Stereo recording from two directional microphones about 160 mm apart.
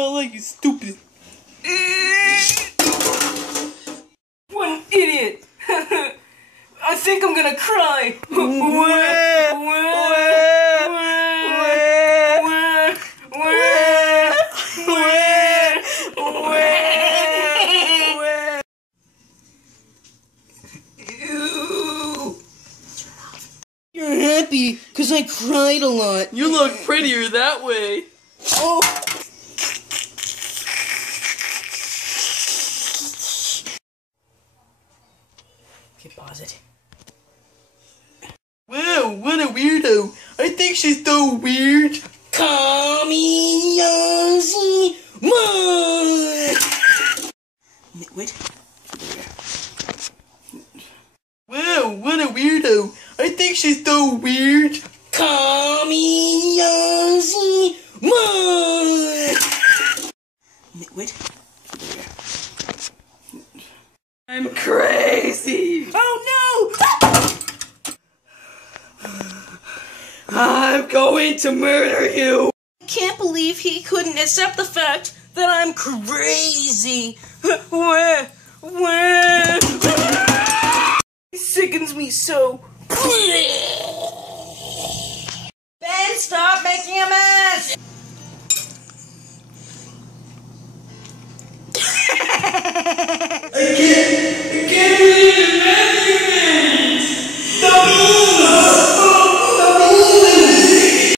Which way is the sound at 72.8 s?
Centre (ahead or behind).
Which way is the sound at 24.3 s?
55° right (ahead or behind).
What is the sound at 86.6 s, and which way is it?
Speech, 40° right (ahead or behind).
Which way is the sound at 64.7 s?
5° right (ahead or behind).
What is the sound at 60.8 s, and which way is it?
Speech, 20° right (ahead or behind).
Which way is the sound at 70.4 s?
5° right (ahead or behind).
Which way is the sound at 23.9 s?
45° right (ahead or behind).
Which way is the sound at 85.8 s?
10° right (ahead or behind).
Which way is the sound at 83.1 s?
10° right (ahead or behind).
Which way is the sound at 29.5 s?
5° right (ahead or behind).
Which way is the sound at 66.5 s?
35° right (ahead or behind).